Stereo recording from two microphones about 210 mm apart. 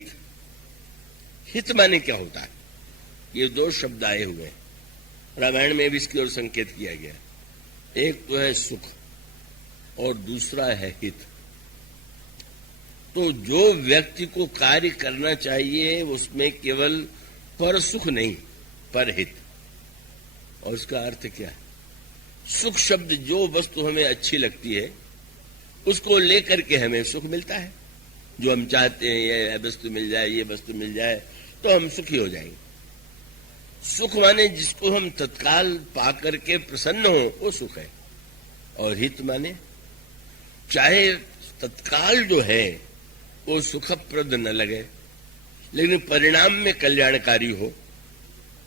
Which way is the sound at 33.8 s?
50° left (ahead or behind).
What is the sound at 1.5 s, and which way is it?
A man's voice, 45° left (ahead or behind).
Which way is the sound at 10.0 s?
50° left (ahead or behind).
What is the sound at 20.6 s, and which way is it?
A man's voice, 45° left (ahead or behind).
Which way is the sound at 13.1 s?
45° left (ahead or behind).